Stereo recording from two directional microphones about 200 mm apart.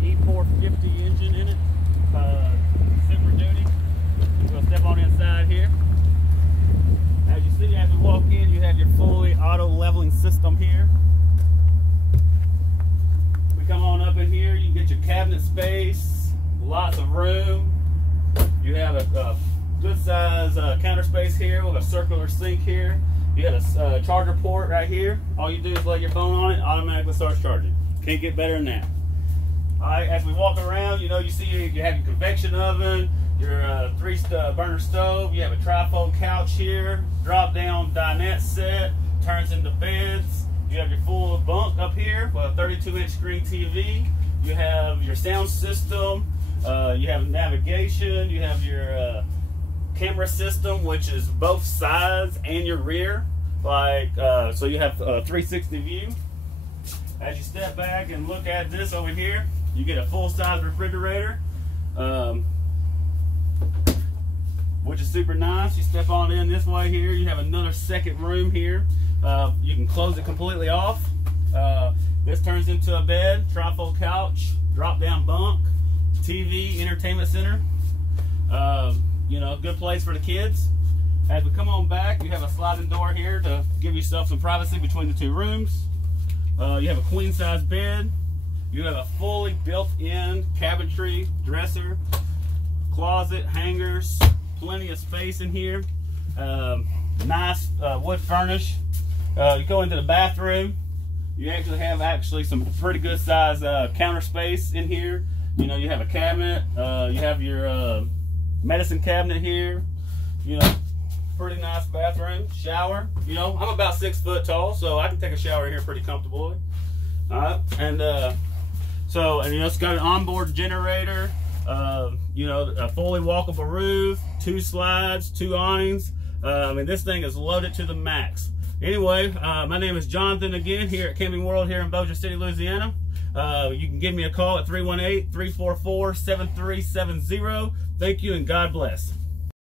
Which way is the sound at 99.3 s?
15° left (ahead or behind).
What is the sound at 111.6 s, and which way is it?
Speech, 10° left (ahead or behind).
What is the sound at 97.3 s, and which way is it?
Speech, centre (ahead or behind).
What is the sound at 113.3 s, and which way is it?
Speech, centre (ahead or behind).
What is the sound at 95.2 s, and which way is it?
Speech, 20° left (ahead or behind).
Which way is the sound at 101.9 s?
Centre (ahead or behind).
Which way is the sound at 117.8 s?
Centre (ahead or behind).